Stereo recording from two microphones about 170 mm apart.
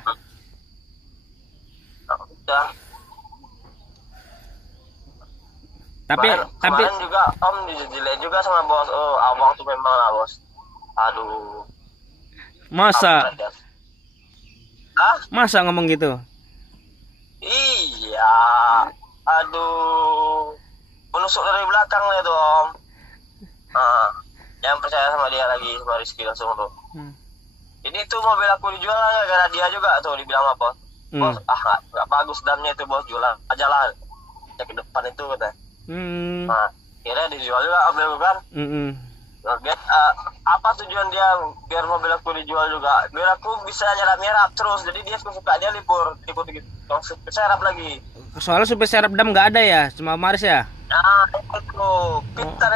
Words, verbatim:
Udah. Tapi kemarin, tapi kemarin juga Om dijelekin juga sama bos. Oh, awang tuh memang lah bos. Aduh. Masa? Hah? Masa ngomong gitu? Iya. Aduh. Menusuk dari belakang ya tuh Om. Nah, yang percaya sama dia lagi sama Rizky langsung tuh. Hmm. Ini tuh mobil aku dijual gara-gara dia juga tuh dibilang apa? Hmm. Bos, ah nggak, nggak bagus damnya itu bos, jualan aja lah. Cek ke depan itu katanya. Hmm. Nah, kira dijual juga mobil kan? Hmm. Nah, biar, uh, apa tujuan dia biar mobil aku dijual juga? Biar aku bisa nyerap-nyerap terus. Jadi dia suka dia libur, libur gitu. Langsung serap lagi. Soalnya supir serap dam nggak ada ya, cuma Maris ya? Nah, itu pintar.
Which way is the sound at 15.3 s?
10° left (ahead or behind).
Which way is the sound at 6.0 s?
10° left (ahead or behind).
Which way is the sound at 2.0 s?
15° left (ahead or behind).